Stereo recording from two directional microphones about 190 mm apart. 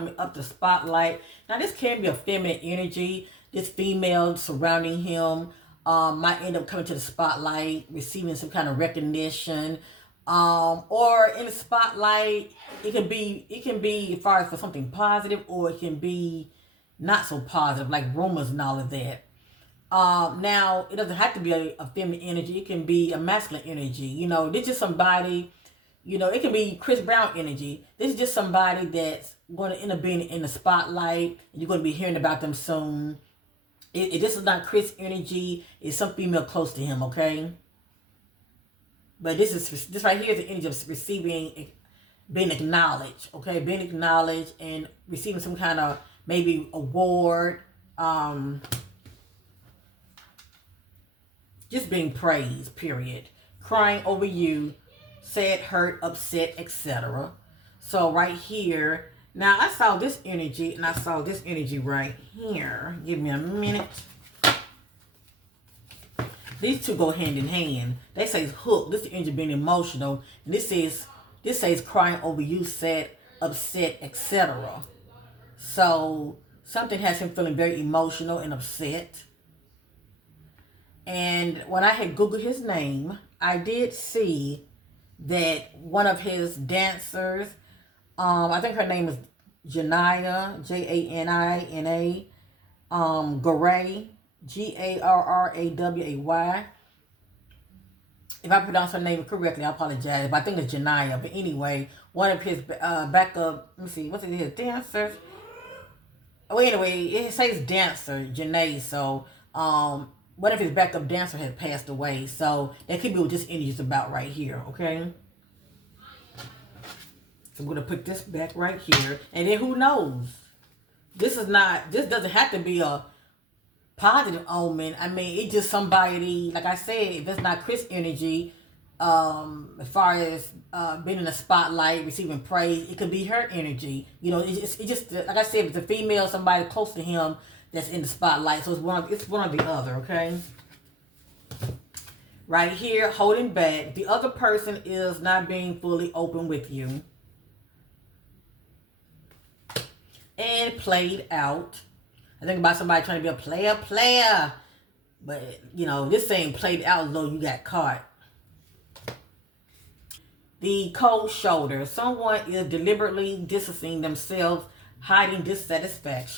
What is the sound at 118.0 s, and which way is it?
Speech, 25° left (ahead or behind).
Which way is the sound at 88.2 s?
20° left (ahead or behind).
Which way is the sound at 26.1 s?
30° left (ahead or behind).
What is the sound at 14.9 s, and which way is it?
Speech, 30° left (ahead or behind).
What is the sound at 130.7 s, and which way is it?
Speech, 25° left (ahead or behind).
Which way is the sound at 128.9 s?
25° left (ahead or behind).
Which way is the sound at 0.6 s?
30° left (ahead or behind).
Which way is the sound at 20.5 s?
25° left (ahead or behind).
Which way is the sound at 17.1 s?
30° left (ahead or behind).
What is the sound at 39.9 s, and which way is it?
Speech, 30° left (ahead or behind).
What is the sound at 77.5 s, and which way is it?
Speech, 25° left (ahead or behind).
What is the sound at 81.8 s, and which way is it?
Speech, 25° left (ahead or behind).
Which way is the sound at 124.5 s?
25° left (ahead or behind).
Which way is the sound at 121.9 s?
30° left (ahead or behind).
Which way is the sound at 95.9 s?
20° left (ahead or behind).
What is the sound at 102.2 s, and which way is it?
Speech, 25° left (ahead or behind).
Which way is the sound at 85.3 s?
20° left (ahead or behind).